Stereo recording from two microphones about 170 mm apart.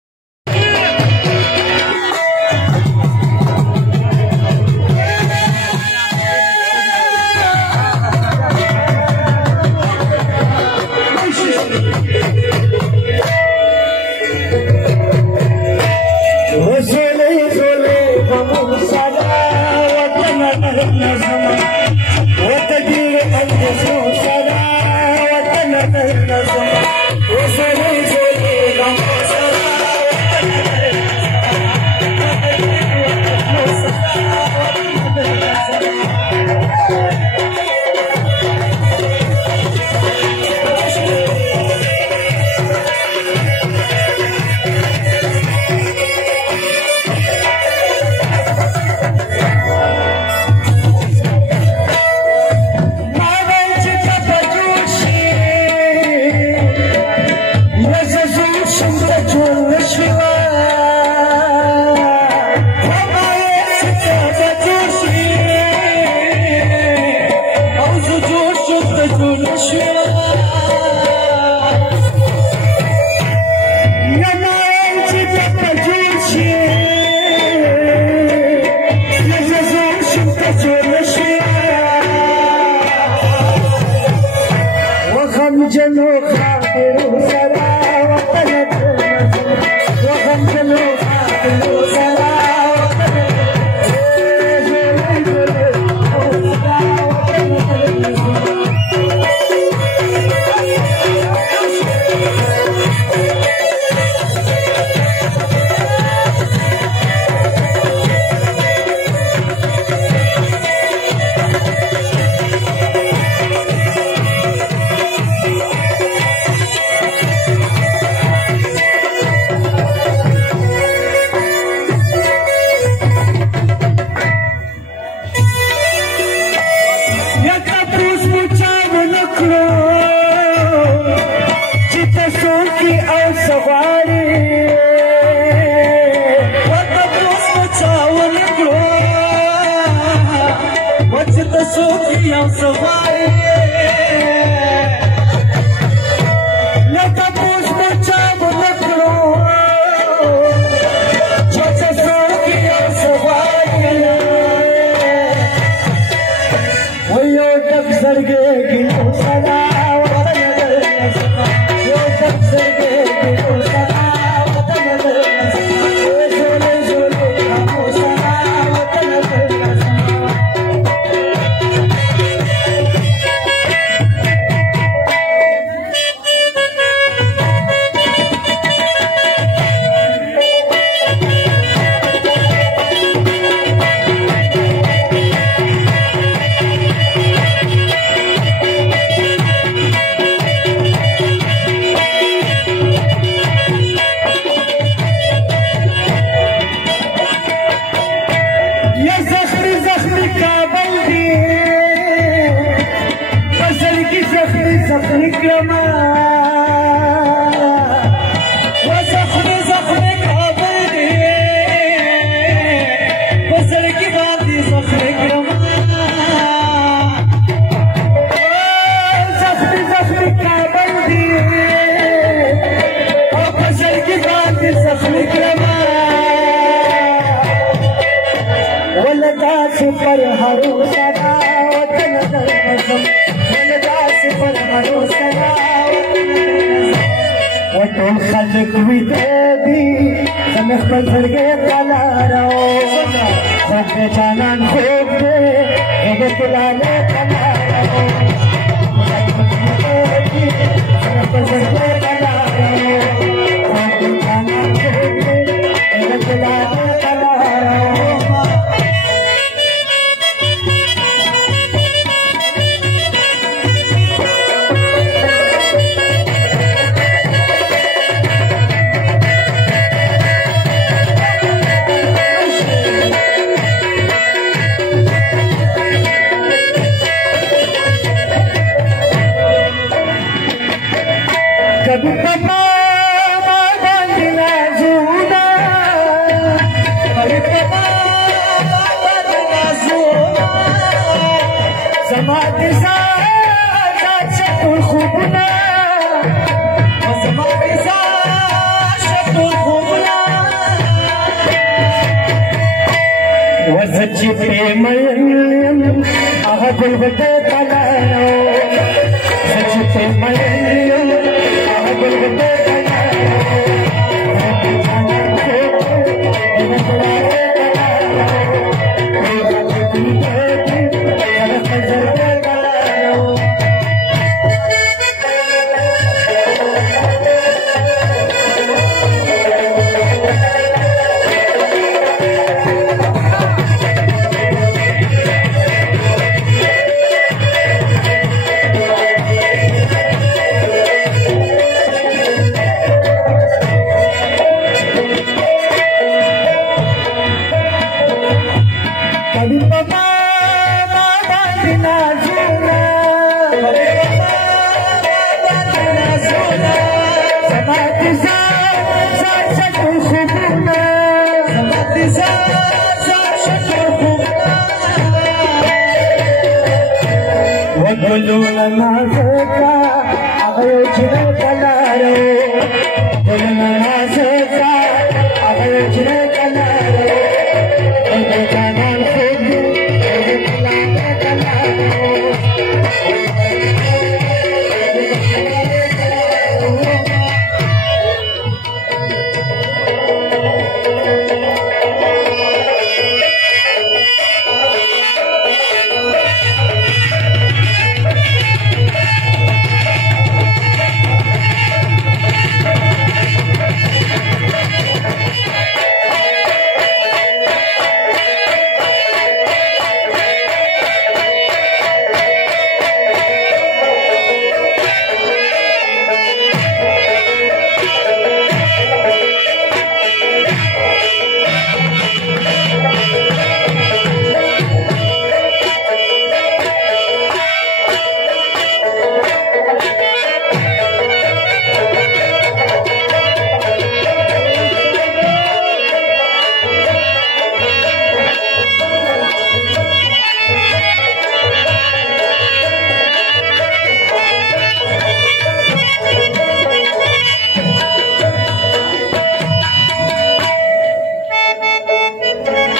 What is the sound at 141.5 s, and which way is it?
Music, 35° left (ahead or behind).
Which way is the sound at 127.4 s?
40° left (ahead or behind).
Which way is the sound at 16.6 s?
45° left (ahead or behind).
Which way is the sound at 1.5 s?
50° left (ahead or behind).